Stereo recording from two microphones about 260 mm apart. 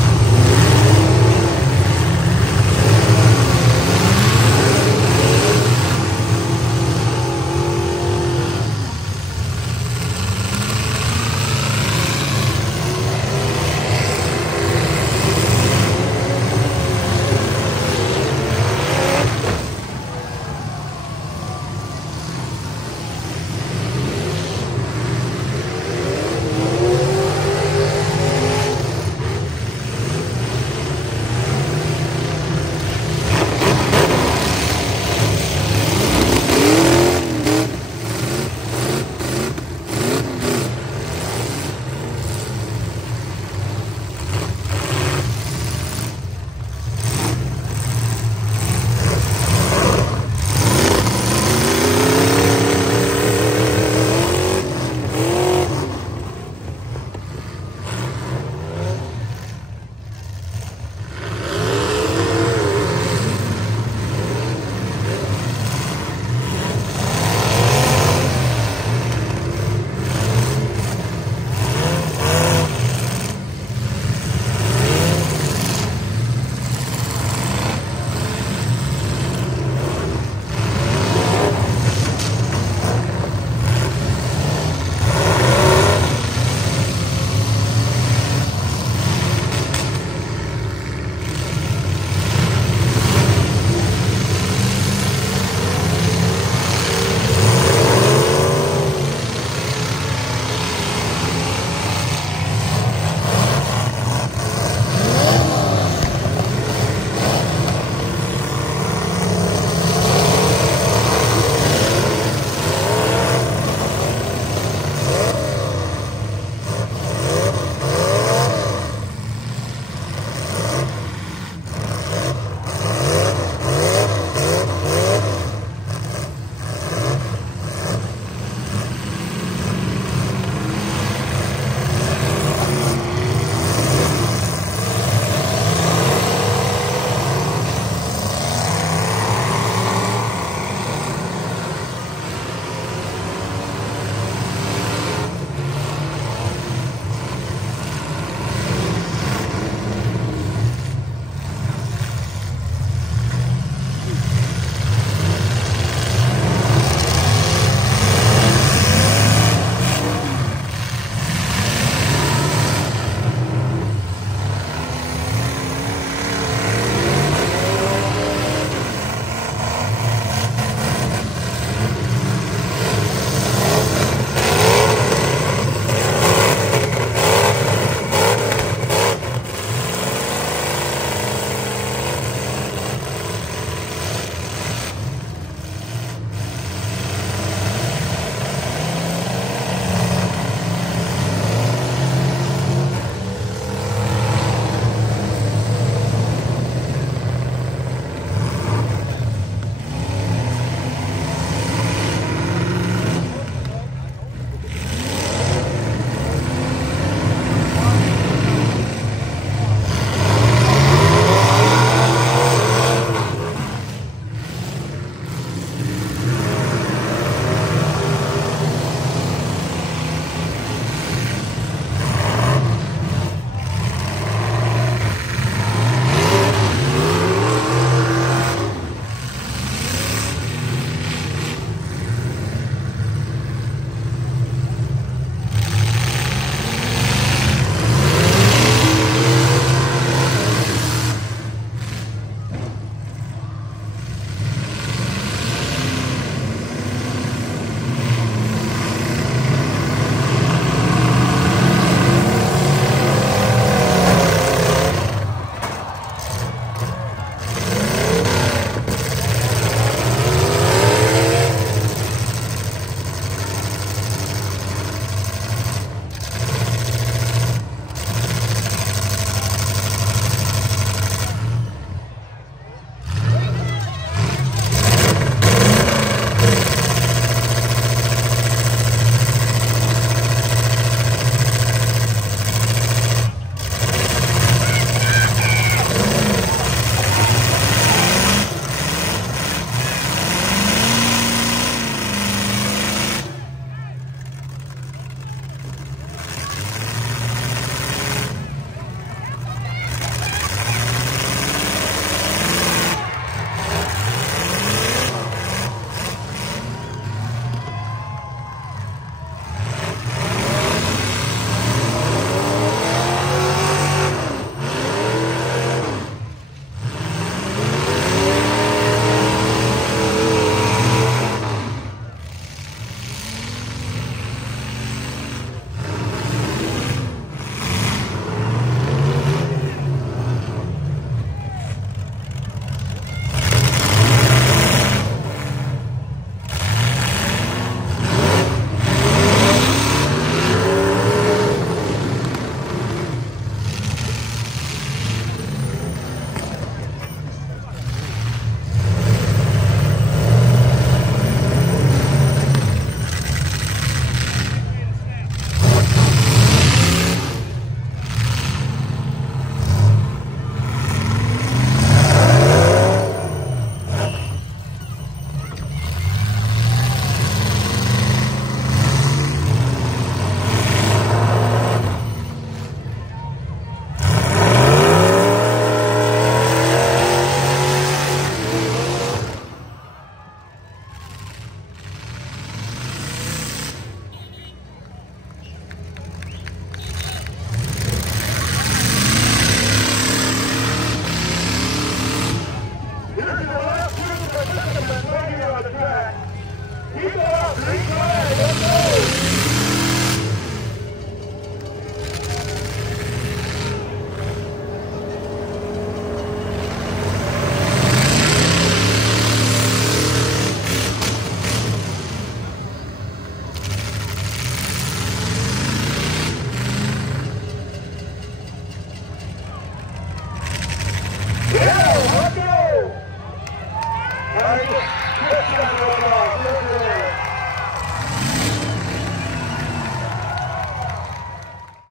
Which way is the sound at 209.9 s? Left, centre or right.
Centre.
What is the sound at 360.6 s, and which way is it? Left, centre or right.
Vehicle, centre.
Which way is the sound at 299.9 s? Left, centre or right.
Centre.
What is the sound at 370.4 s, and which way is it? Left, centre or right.
Vehicle, centre.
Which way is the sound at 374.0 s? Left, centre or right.
Centre.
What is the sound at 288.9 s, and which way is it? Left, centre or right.
Vehicle, centre.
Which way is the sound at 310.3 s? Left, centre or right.
Centre.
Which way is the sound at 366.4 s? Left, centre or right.
Centre.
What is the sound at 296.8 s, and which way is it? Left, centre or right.
Vehicle, centre.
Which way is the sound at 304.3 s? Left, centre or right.
Centre.